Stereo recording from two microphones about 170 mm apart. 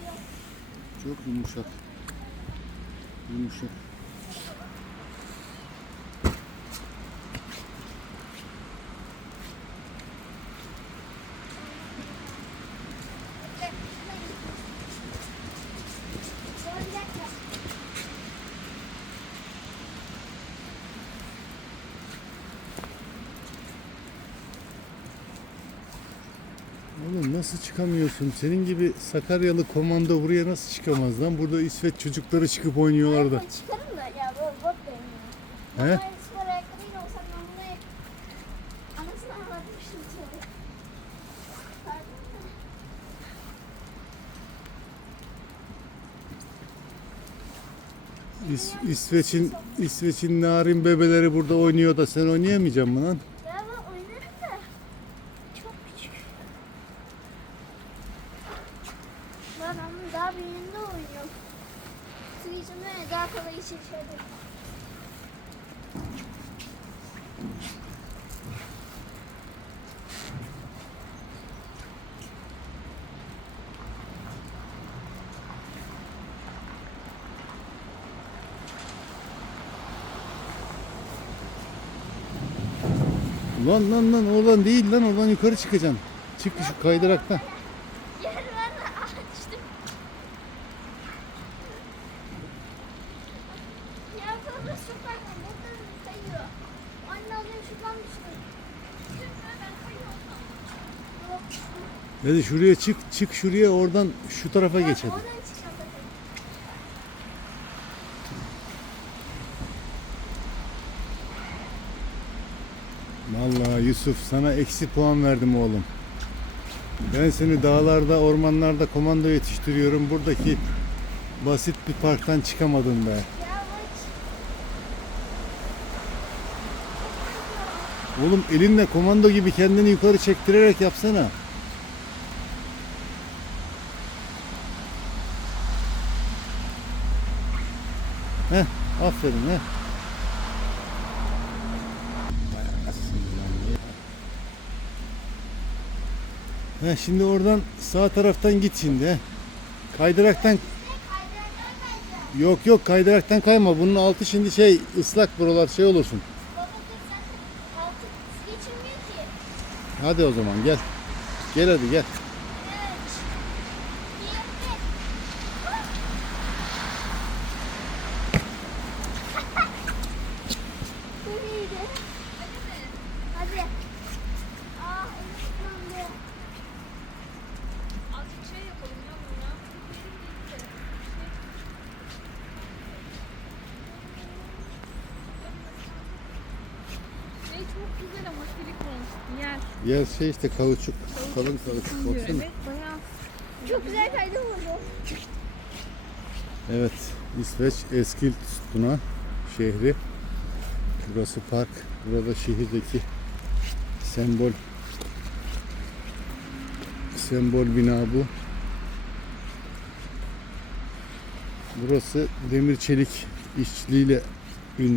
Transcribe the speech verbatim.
Çok yumuşak. Yumuşak. Oğlum nasıl çıkamıyorsun? Senin gibi Sakaryalı komando buraya nasıl çıkamaz lan? Burada İsveç çocukları çıkıp oynuyorlar da. Çıkarım da ya böyle bot da oynuyor. He? Spor ayakkabıyla olsam ben bunu anasını anlatmışım sonra. İs İsveç'in İsveç'in narin bebeleri burada oynuyor da sen oynayamayacaksın mı lan? Daha büyüğünde oynuyorum. Su içime daha kolay içerim. Lan lan lan oradan değil lan, oradan yukarı çıkacaksın. Çık şu kaydıraktan. Hadi şuraya çık, çık şuraya, oradan şu tarafa ya, geç hadi. Vallahi Yusuf, sana eksi puan verdim oğlum. Ben seni dağlarda, ormanlarda komando yetiştiriyorum. Buradaki basit bir parktan çıkamadın be. Oğlum elinle komando gibi kendini yukarı çektirerek yapsana. Heh, aferin heh. Heh, şimdi oradan sağ taraftan git şimdi. Heh. Kaydıraktan. Yok yok, kaydıraktan kayma. Bunun altı şimdi şey ıslak, buralar şey olursun. Hadi o zaman gel. Gel hadi gel. Çok güzel ama silikon. Yer. Yer şey işte kauçuk. Kalın kauçuk. Baksana. Evet, bayağı. Çok güzel kaydım oldu. Evet. İsveç Eskilstuna şehri. Burası park. Burada şehirdeki sembol sembol bina bu. Burası demir çelik işçiliğiyle ünlü.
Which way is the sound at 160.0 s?
50° left (ahead or behind).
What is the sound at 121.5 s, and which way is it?
Speech, 85° left.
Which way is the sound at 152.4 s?
70° left (ahead or behind).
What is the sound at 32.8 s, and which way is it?
Speech, 90° left.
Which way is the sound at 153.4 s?
45° left (ahead or behind).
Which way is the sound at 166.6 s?
5° left (ahead or behind).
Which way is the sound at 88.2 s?
Centre (ahead or behind).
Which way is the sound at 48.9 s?
90° left.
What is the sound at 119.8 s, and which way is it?
Speech, 75° left (ahead or behind).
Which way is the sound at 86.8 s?
50° left (ahead or behind).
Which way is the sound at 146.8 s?
65° left (ahead or behind).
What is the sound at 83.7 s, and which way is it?
Speech, 85° left.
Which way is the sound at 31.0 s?
90° left.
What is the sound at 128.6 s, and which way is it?
Speech, 70° left (ahead or behind).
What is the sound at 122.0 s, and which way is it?
Speech, 70° left (ahead or behind).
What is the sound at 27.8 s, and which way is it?
Speech, 75° left (ahead or behind).